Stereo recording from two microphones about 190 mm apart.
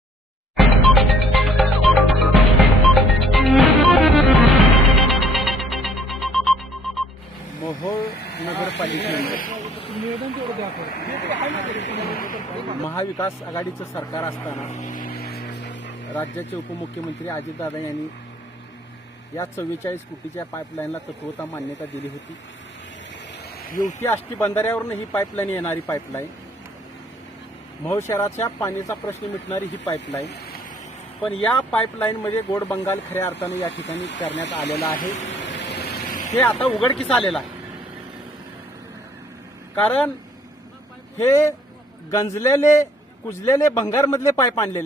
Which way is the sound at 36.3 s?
10° left (ahead or behind).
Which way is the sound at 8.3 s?
60° left (ahead or behind).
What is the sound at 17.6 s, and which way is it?
Speech, 15° left (ahead or behind).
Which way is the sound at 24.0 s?
10° left (ahead or behind).